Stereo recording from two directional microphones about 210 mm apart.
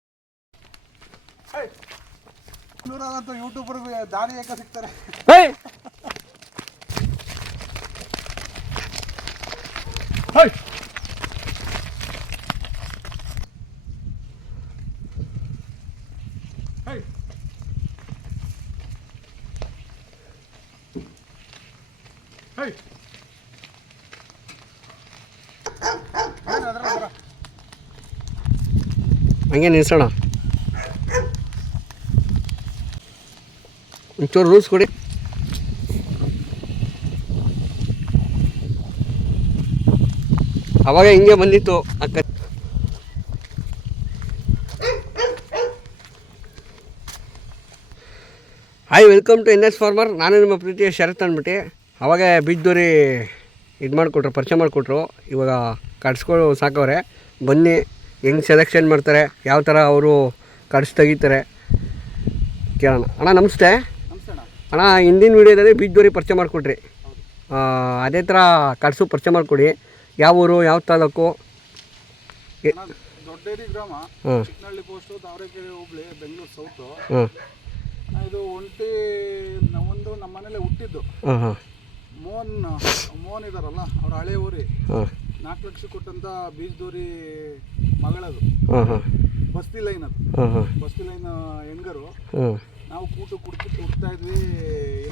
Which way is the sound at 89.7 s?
10° left (ahead or behind).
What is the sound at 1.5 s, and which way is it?
Walk, 15° right (ahead or behind).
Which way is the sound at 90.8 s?
15° left (ahead or behind).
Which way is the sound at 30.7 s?
55° right (ahead or behind).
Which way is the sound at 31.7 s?
10° left (ahead or behind).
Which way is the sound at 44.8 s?
55° left (ahead or behind).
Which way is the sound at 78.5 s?
15° left (ahead or behind).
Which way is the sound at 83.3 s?
15° left (ahead or behind).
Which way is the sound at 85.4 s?
15° left (ahead or behind).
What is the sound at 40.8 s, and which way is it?
Speech, 5° right (ahead or behind).